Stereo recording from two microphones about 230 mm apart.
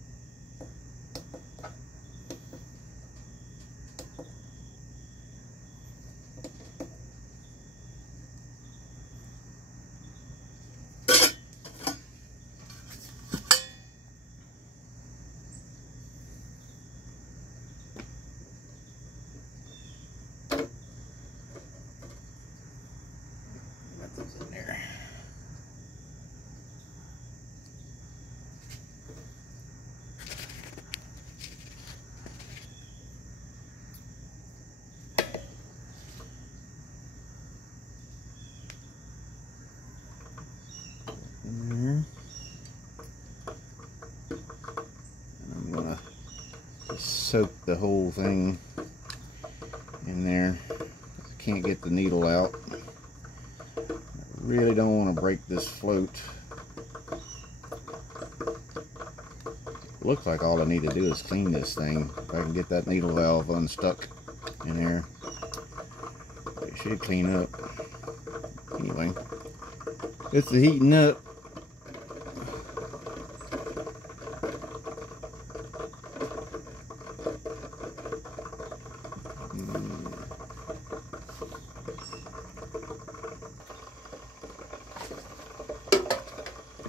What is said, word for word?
Soak the whole thing in there. I can't get the needle out. I really don't want to break this float. Looks like all I need to do is clean this thing. If I can get that needle valve unstuck in there, it should clean up. Anyway, it's heating up.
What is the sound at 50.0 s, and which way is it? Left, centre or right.
Speech, left.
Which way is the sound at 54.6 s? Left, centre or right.
Left.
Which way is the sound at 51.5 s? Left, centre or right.
Left.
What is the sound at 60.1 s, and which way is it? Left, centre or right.
Speech, left.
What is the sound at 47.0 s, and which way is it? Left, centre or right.
Speech, left.